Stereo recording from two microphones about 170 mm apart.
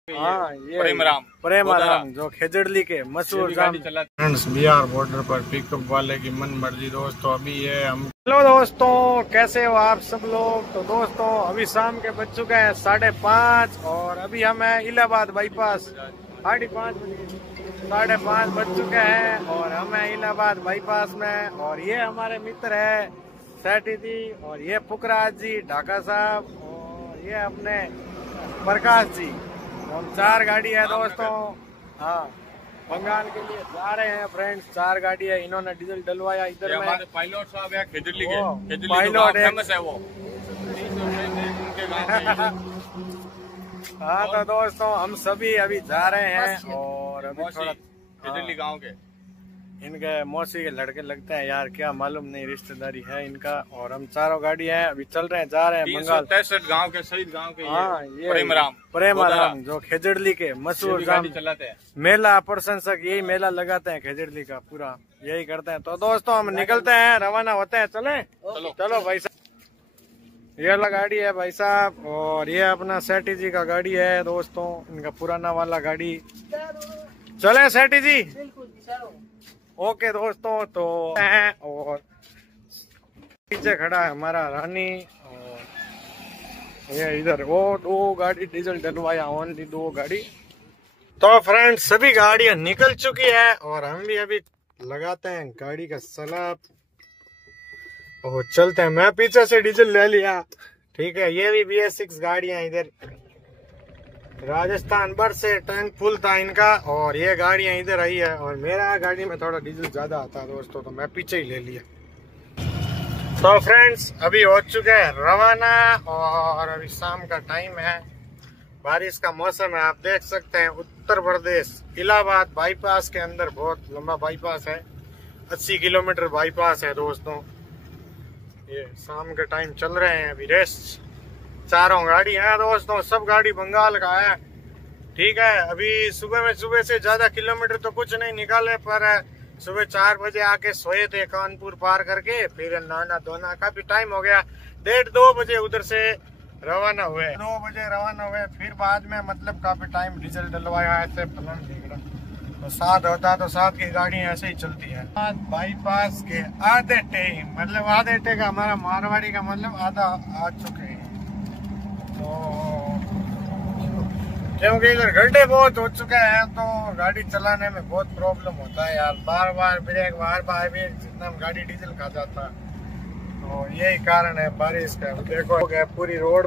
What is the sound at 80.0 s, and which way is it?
Speech, centre (ahead or behind).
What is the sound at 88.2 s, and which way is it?
Speech, centre (ahead or behind).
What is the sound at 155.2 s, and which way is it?
Speech, 5° right (ahead or behind).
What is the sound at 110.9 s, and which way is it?
Speech, 5° left (ahead or behind).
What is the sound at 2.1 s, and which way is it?
Speech, 15° left (ahead or behind).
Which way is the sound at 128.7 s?
5° right (ahead or behind).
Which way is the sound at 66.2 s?
5° left (ahead or behind).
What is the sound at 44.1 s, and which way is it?
Speech, 15° left (ahead or behind).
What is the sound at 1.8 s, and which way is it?
Speech, centre (ahead or behind).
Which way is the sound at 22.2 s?
5° right (ahead or behind).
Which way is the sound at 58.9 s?
15° left (ahead or behind).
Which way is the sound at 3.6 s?
10° right (ahead or behind).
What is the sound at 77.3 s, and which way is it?
Speech, centre (ahead or behind).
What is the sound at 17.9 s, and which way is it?
Speech, 5° left (ahead or behind).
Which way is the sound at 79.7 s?
10° right (ahead or behind).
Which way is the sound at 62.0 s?
10° left (ahead or behind).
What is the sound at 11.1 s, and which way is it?
Speech, 15° left (ahead or behind).